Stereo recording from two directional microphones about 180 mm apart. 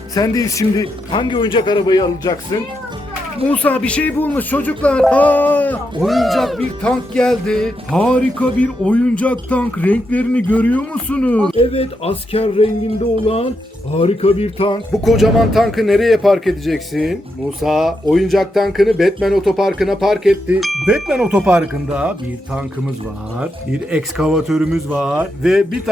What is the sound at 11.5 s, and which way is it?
Speech, 35° left (ahead or behind).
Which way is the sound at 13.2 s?
30° left (ahead or behind).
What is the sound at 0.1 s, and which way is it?
A man's voice, 20° left (ahead or behind).